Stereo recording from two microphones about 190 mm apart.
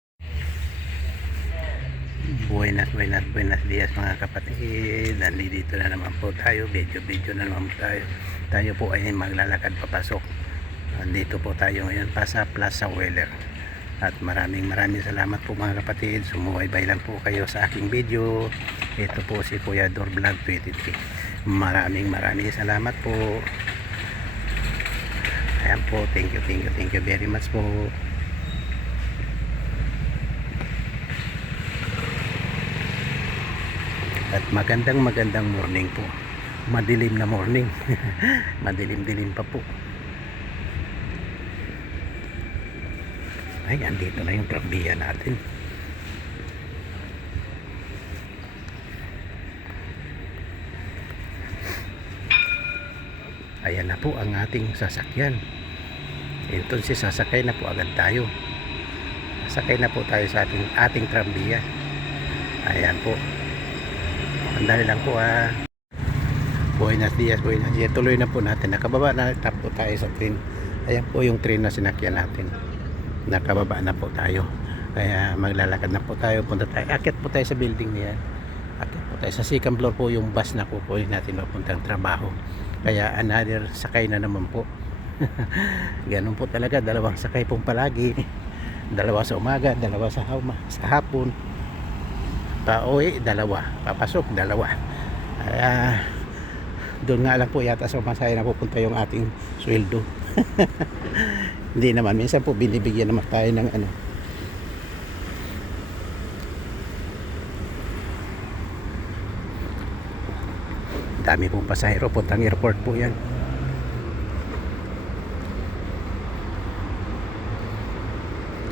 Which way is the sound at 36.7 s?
15° right (ahead or behind).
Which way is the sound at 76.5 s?
10° right (ahead or behind).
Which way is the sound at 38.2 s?
15° right (ahead or behind).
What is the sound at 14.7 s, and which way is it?
Speech, 15° right (ahead or behind).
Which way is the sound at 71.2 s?
25° right (ahead or behind).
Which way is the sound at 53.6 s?
20° right (ahead or behind).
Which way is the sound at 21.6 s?
15° right (ahead or behind).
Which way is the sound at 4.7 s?
25° left (ahead or behind).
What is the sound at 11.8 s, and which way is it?
Speech, 15° right (ahead or behind).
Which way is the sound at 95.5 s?
25° right (ahead or behind).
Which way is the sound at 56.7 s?
30° right (ahead or behind).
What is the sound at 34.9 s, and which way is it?
Speech, 15° right (ahead or behind).